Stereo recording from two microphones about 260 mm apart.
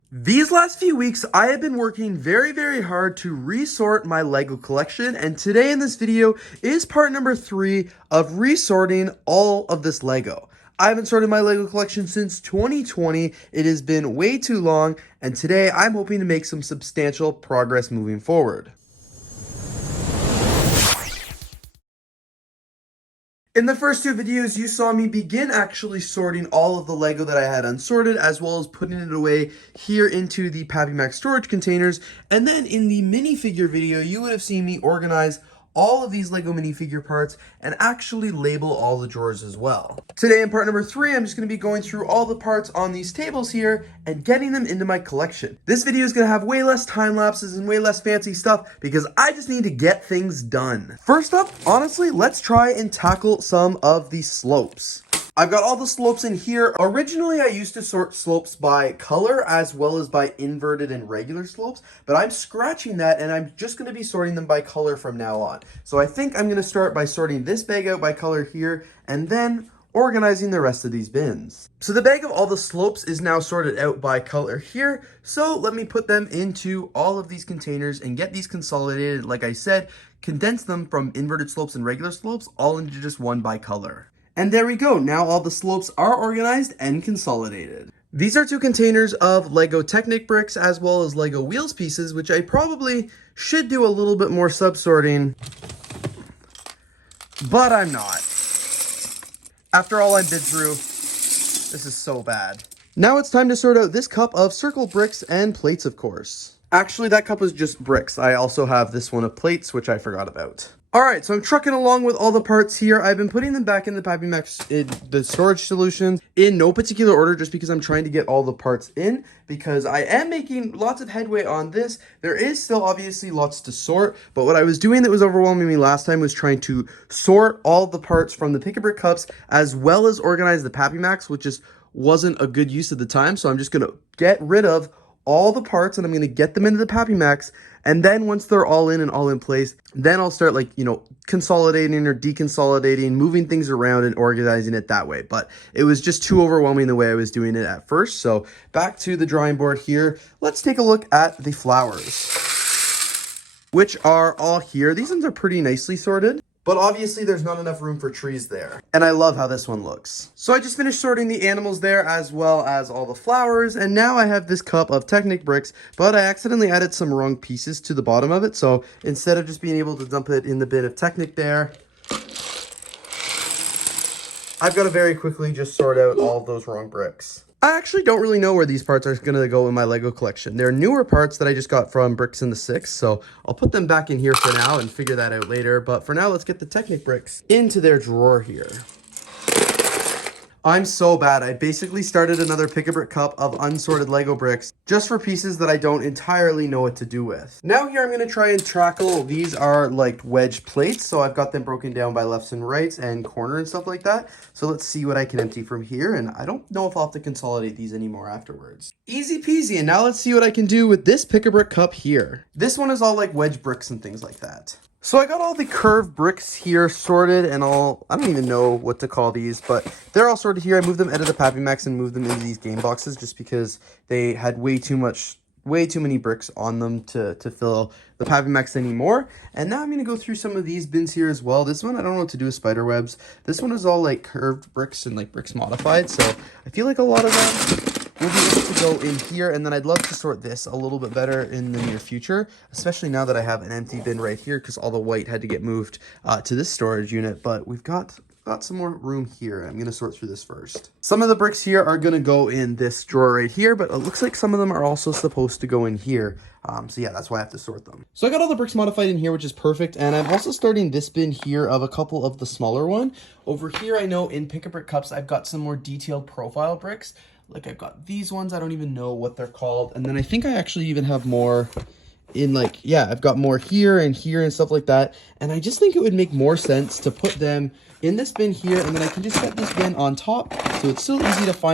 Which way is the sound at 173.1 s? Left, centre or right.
Centre.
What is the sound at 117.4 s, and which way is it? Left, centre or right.
A woman's voice, centre.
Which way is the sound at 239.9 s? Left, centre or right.
Centre.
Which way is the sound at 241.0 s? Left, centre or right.
Centre.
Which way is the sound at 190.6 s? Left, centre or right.
Centre.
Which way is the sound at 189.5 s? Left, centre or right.
Centre.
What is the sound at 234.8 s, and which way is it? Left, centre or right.
Speech, centre.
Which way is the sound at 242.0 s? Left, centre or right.
Centre.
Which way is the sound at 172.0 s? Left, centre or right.
Centre.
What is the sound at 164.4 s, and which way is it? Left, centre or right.
Speech, centre.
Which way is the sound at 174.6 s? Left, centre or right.
Centre.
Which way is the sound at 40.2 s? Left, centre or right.
Centre.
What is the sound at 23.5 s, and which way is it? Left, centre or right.
Speech, centre.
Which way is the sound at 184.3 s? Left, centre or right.
Centre.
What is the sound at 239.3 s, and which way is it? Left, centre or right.
Speech, centre.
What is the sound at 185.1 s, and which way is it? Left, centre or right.
Speech, centre.